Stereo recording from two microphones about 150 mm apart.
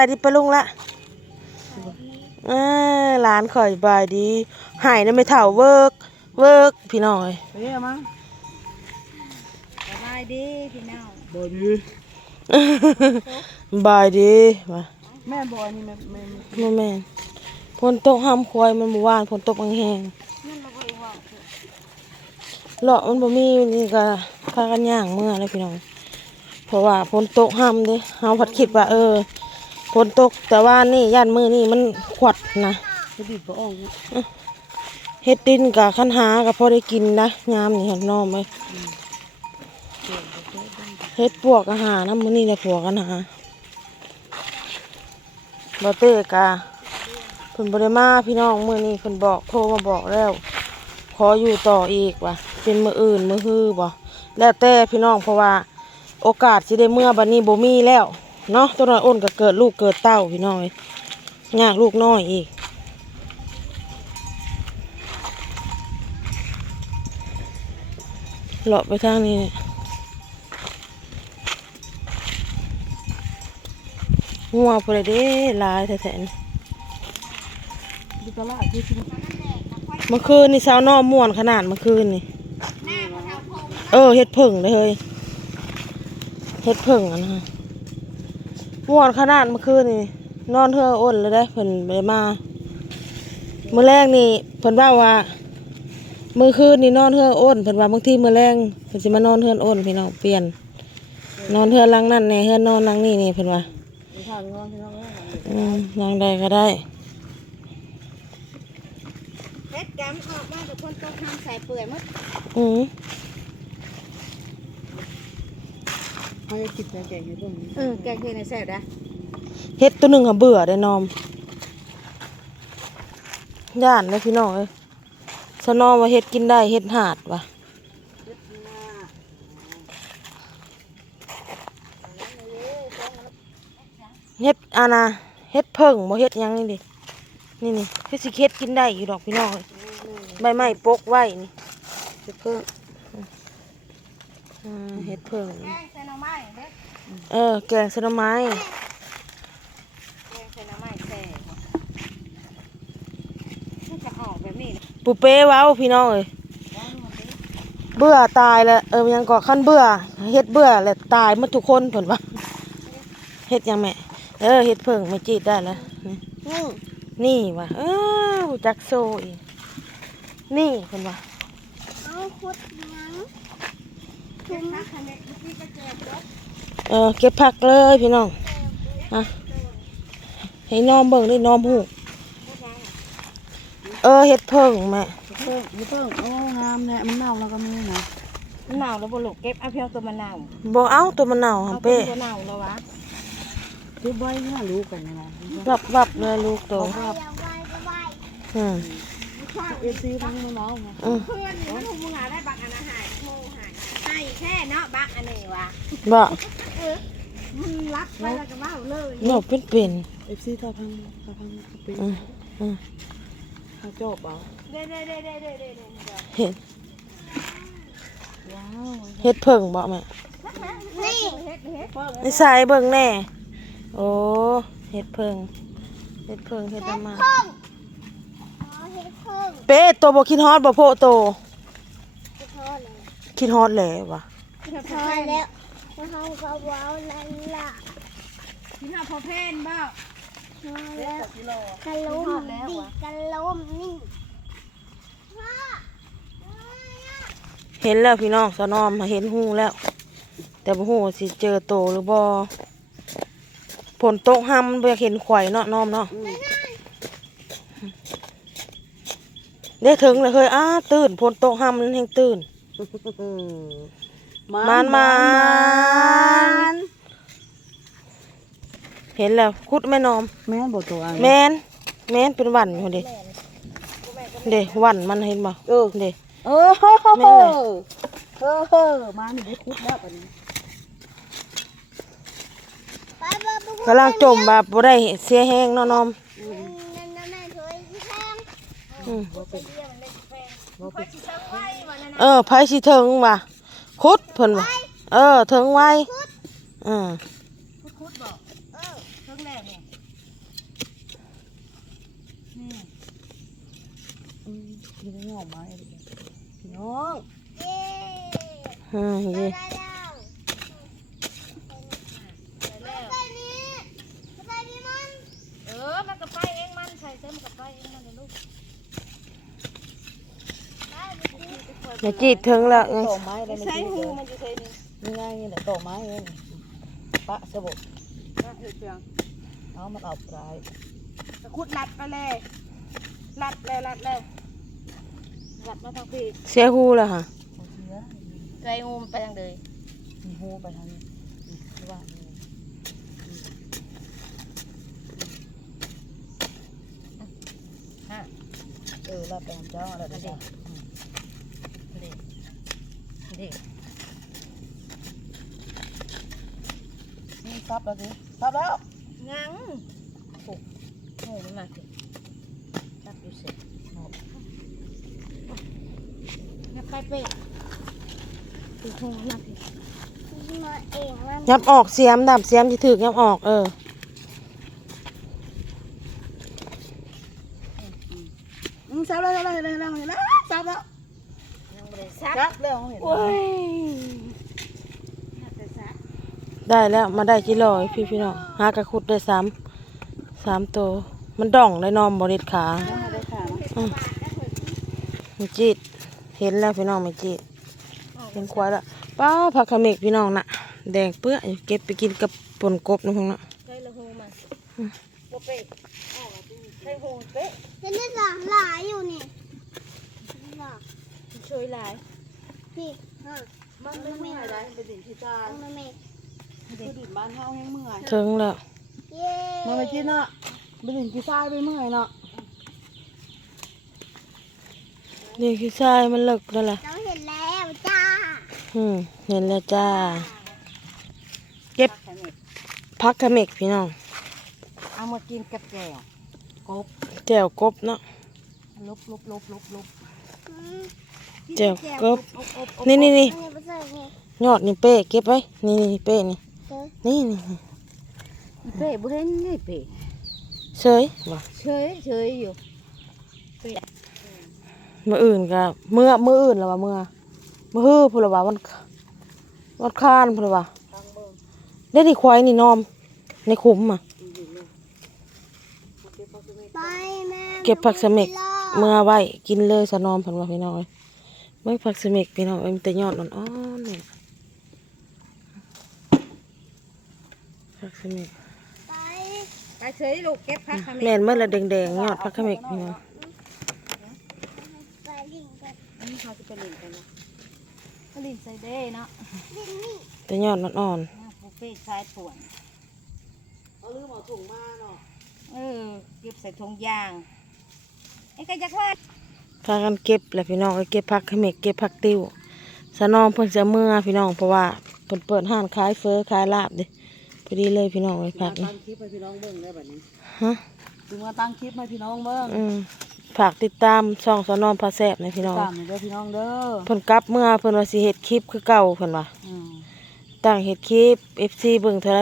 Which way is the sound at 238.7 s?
60° left (ahead or behind).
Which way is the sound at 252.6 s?
30° left (ahead or behind).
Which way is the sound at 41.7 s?
45° left (ahead or behind).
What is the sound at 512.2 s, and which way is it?
Speech, 15° left (ahead or behind).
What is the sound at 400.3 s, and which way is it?
Speech, 15° left (ahead or behind).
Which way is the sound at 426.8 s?
65° left (ahead or behind).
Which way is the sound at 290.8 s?
20° left (ahead or behind).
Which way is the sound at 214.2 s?
60° left (ahead or behind).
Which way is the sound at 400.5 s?
5° left (ahead or behind).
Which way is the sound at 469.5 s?
20° left (ahead or behind).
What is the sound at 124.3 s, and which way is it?
Speech, 5° left (ahead or behind).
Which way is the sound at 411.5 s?
25° left (ahead or behind).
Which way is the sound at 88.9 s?
50° left (ahead or behind).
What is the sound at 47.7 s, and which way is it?
Speech, 25° left (ahead or behind).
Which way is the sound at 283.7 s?
15° left (ahead or behind).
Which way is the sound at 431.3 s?
60° left (ahead or behind).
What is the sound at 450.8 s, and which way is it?
Speech, 20° left (ahead or behind).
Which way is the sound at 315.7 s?
20° left (ahead or behind).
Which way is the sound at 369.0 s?
30° left (ahead or behind).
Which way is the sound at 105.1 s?
55° left (ahead or behind).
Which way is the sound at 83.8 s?
40° left (ahead or behind).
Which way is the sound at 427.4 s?
90° left.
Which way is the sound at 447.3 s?
5° left (ahead or behind).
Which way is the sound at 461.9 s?
40° left (ahead or behind).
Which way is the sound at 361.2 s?
10° left (ahead or behind).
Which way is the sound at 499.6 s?
Centre (ahead or behind).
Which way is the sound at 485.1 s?
45° right (ahead or behind).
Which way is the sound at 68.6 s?
25° left (ahead or behind).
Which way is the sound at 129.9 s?
5° right (ahead or behind).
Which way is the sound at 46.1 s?
30° left (ahead or behind).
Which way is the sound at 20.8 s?
45° right (ahead or behind).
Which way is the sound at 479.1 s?
40° right (ahead or behind).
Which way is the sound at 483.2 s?
30° left (ahead or behind).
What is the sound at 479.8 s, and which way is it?
Speech, 65° right (ahead or behind).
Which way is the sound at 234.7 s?
50° left (ahead or behind).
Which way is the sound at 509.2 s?
40° right (ahead or behind).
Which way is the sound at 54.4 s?
35° left (ahead or behind).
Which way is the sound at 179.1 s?
55° left (ahead or behind).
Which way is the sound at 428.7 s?
40° left (ahead or behind).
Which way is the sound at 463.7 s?
20° left (ahead or behind).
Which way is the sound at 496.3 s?
20° left (ahead or behind).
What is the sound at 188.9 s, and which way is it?
Speech, 5° left (ahead or behind).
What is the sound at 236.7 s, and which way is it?
Speech, 50° left (ahead or behind).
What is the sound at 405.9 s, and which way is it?
Speech, 75° left (ahead or behind).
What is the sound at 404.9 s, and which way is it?
Speech, 55° right (ahead or behind).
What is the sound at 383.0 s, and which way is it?
Speech, 15° left (ahead or behind).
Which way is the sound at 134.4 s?
5° left (ahead or behind).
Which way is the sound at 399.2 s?
35° left (ahead or behind).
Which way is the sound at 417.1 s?
45° right (ahead or behind).